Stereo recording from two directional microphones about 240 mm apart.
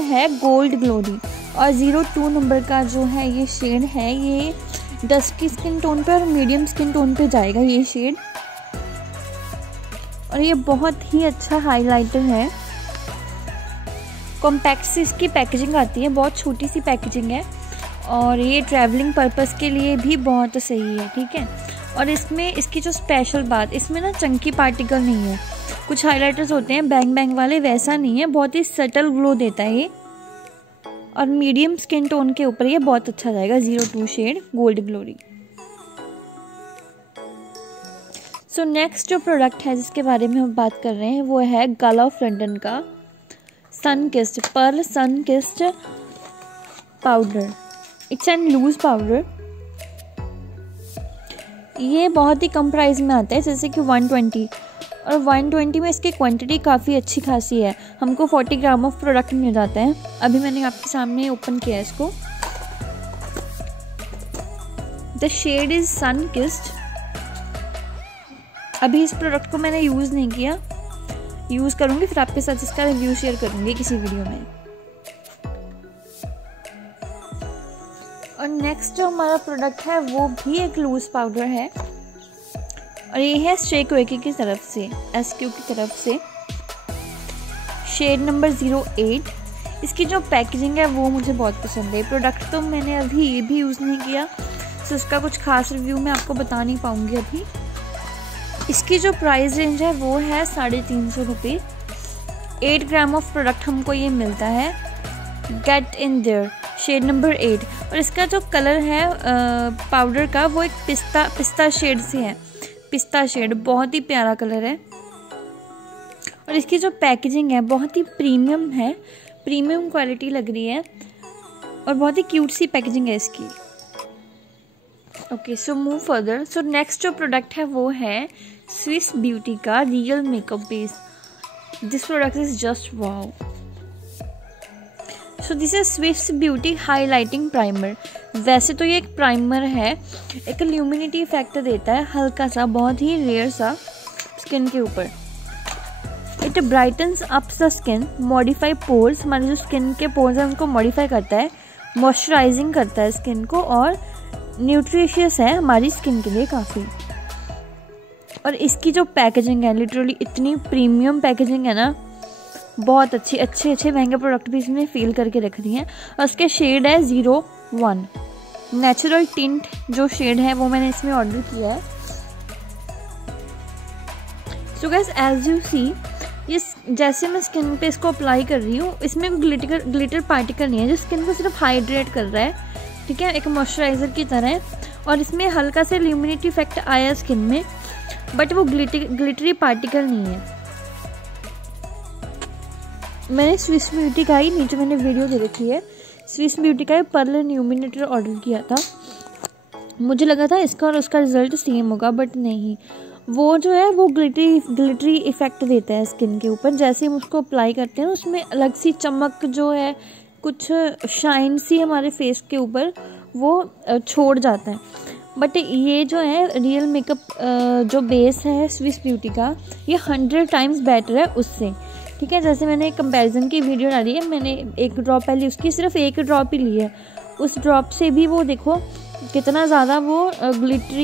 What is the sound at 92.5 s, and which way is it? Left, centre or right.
Speech, centre.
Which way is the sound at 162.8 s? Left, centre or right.
Centre.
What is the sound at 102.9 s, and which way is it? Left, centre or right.
Speech, centre.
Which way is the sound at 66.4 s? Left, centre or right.
Centre.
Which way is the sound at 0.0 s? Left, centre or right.
Centre.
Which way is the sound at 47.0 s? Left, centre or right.
Centre.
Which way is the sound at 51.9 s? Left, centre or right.
Centre.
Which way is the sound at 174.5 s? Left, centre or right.
Centre.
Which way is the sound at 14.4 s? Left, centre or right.
Centre.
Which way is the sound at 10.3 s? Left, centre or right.
Centre.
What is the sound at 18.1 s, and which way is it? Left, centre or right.
Speech, centre.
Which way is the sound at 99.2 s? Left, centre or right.
Centre.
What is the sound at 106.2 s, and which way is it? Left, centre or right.
Speech, centre.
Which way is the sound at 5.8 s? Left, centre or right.
Centre.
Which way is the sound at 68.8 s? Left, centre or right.
Centre.